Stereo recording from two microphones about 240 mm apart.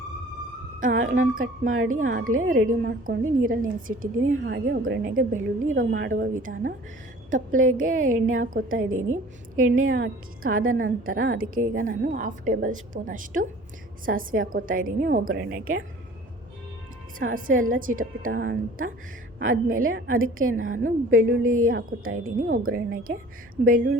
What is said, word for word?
ನಾನು ಕಟ್ ಮಾಡಿ ಆಗಲೇ ರೆಡಿ ಮಾಡ್ಕೊಂಡು ನೀರಲ್ಲಿ ನೆನೆಸಿಟ್ಟಿದ್ದೀನಿ. ಹಾಗೆ ಒಗ್ಗರಣೆಗೆ ಬೆಳ್ಳುಳ್ಳಿ. ಇವಾಗ ಮಾಡುವ ವಿಧಾನ, ತಪ್ಪಲೆಗೆ ಎಣ್ಣೆ ಹಾಕೋತಾ ಇದ್ದೀನಿ. ಎಣ್ಣೆ ಹಾಕಿ ಕಾದ ನಂತರ ಅದಕ್ಕೆ ಈಗ ನಾನು ಹಾಫ್ ಟೇಬಲ್ ಸ್ಪೂನಷ್ಟು ಸಾಸಿವೆ ಹಾಕೋತಾ ಇದ್ದೀನಿ ಒಗ್ಗರಣೆಗೆ. ಸಾಸಿವೆ ಎಲ್ಲ ಚಿಟಪಿಟ ಅಂತ ಆದಮೇಲೆ ಅದಕ್ಕೆ ನಾನು ಬೆಳ್ಳುಳ್ಳಿ ಹಾಕೋತಾ ಇದ್ದೀನಿ ಒಗ್ಗರಣೆಗೆ. ಬೆಳ್ಳುಳ್ಳಿ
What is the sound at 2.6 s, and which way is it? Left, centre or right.
A woman's voice, right.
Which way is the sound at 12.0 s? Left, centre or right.
Right.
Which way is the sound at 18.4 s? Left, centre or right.
Right.